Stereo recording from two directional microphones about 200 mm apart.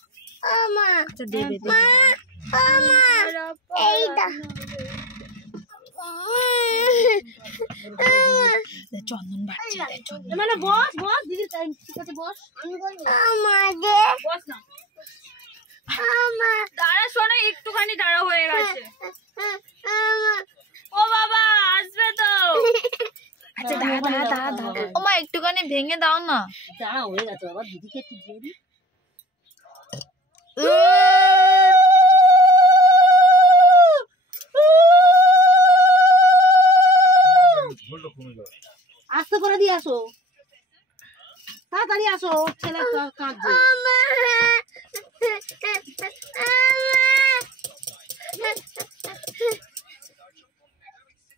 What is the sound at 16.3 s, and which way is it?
Speech, 10° left (ahead or behind).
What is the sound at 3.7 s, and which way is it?
Speech, 40° left (ahead or behind).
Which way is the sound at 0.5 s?
45° left (ahead or behind).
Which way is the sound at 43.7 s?
20° left (ahead or behind).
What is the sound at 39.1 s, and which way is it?
Speech, 25° right (ahead or behind).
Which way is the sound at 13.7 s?
20° left (ahead or behind).